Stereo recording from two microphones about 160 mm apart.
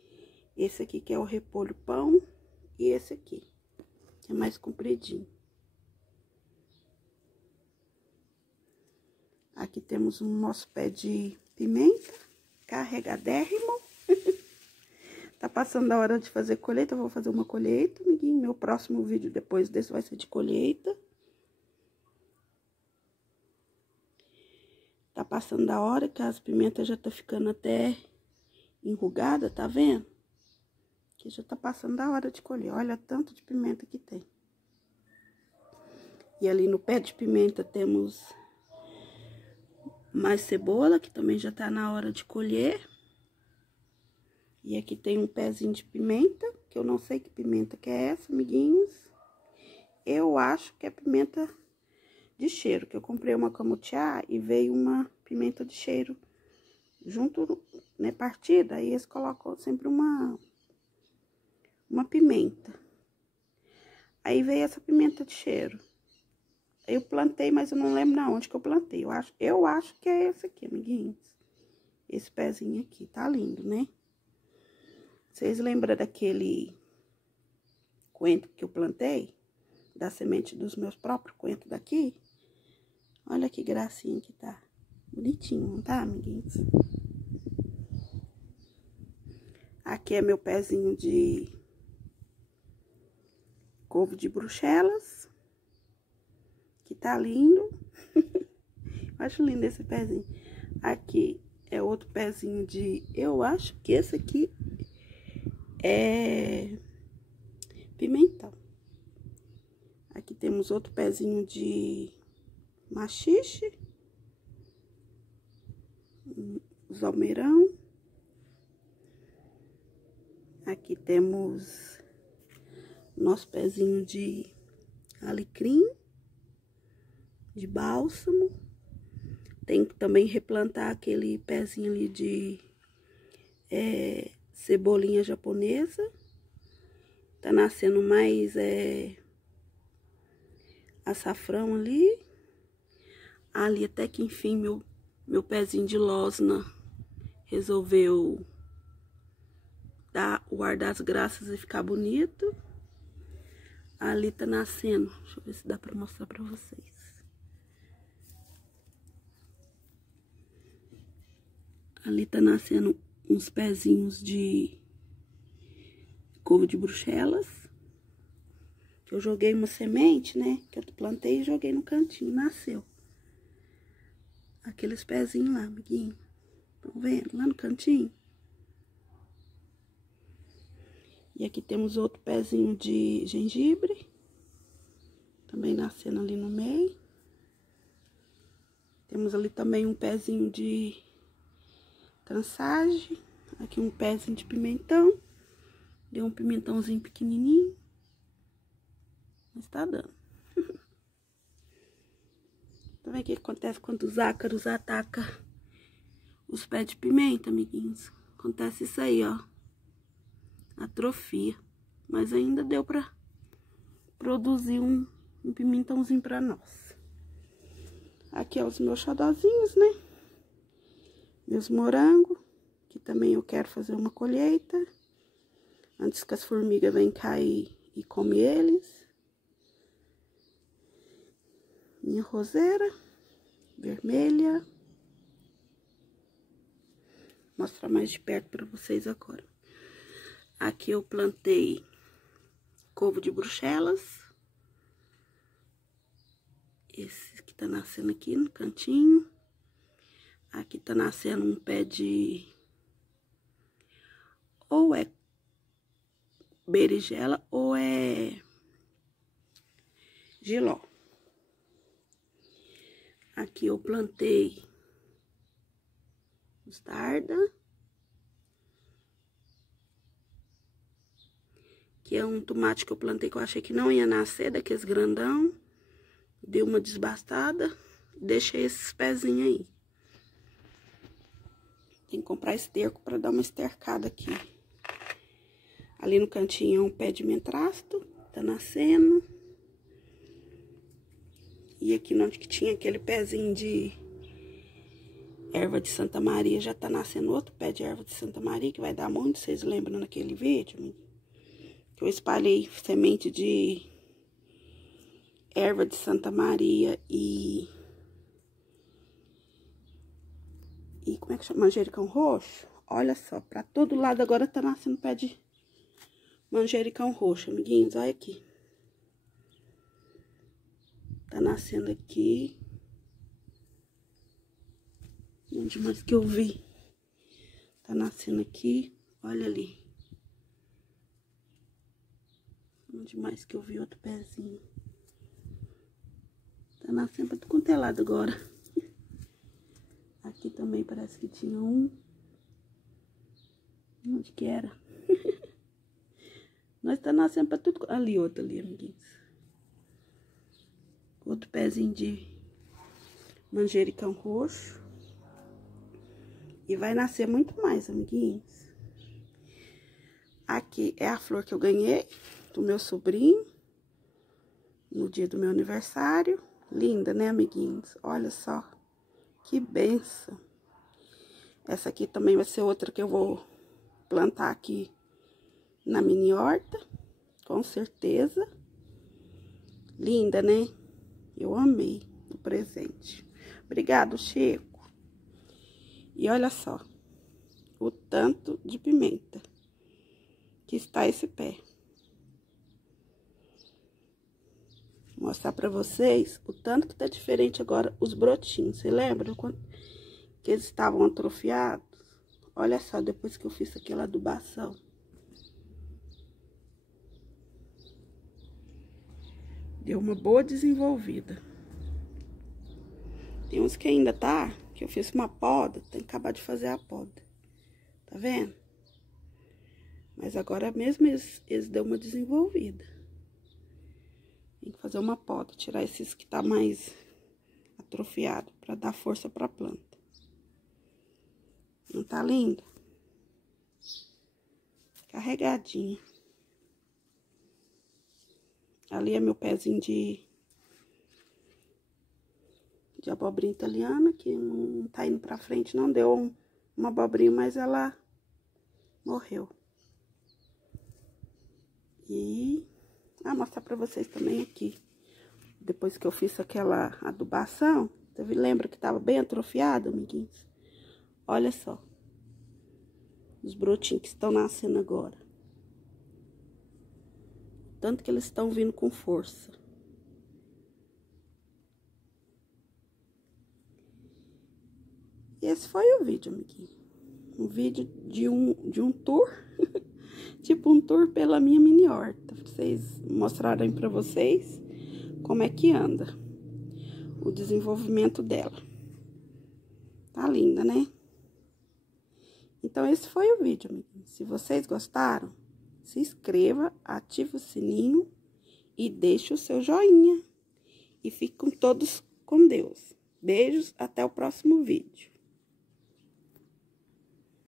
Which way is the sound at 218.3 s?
10° right (ahead or behind).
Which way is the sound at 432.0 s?
5° right (ahead or behind).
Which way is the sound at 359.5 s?
5° right (ahead or behind).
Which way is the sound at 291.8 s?
5° right (ahead or behind).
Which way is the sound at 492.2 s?
Centre (ahead or behind).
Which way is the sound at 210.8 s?
5° left (ahead or behind).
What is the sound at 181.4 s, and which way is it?
Speech, 5° right (ahead or behind).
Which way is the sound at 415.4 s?
10° right (ahead or behind).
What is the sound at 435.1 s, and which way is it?
Speech, 5° right (ahead or behind).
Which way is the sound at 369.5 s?
5° right (ahead or behind).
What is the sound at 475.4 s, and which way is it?
Speech, centre (ahead or behind).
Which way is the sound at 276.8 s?
25° right (ahead or behind).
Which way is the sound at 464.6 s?
15° left (ahead or behind).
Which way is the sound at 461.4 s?
Centre (ahead or behind).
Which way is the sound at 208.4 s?
Centre (ahead or behind).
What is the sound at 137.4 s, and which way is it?
Speech, centre (ahead or behind).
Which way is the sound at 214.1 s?
10° left (ahead or behind).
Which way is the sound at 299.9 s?
5° right (ahead or behind).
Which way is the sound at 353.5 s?
10° right (ahead or behind).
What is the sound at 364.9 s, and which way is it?
Speech, 10° right (ahead or behind).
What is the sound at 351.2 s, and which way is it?
Speech, 5° right (ahead or behind).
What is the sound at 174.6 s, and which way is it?
Speech, 5° right (ahead or behind).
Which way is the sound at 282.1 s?
20° right (ahead or behind).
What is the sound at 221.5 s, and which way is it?
Speech, centre (ahead or behind).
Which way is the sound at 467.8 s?
5° left (ahead or behind).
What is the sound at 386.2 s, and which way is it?
Speech, 5° right (ahead or behind).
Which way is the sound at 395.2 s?
10° right (ahead or behind).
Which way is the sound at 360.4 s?
5° right (ahead or behind).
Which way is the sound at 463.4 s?
Centre (ahead or behind).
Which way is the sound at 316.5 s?
Centre (ahead or behind).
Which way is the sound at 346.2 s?
10° right (ahead or behind).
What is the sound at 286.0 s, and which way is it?
Speech, 5° right (ahead or behind).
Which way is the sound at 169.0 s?
20° right (ahead or behind).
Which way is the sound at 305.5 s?
5° right (ahead or behind).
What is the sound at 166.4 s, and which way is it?
Speech, 15° right (ahead or behind).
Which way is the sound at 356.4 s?
15° right (ahead or behind).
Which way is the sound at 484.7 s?
Centre (ahead or behind).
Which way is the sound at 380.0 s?
5° right (ahead or behind).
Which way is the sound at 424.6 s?
5° right (ahead or behind).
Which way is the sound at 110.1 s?
Centre (ahead or behind).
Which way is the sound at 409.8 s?
5° right (ahead or behind).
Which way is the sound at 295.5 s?
5° right (ahead or behind).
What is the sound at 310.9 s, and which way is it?
Speech, 5° left (ahead or behind).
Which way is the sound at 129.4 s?
5° right (ahead or behind).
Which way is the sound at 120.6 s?
5° right (ahead or behind).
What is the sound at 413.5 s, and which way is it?
Speech, centre (ahead or behind).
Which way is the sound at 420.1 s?
Centre (ahead or behind).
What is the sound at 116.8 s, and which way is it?
Speech, 10° right (ahead or behind).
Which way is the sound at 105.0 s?
10° right (ahead or behind).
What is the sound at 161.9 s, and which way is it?
Speech, 10° right (ahead or behind).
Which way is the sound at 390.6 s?
5° right (ahead or behind).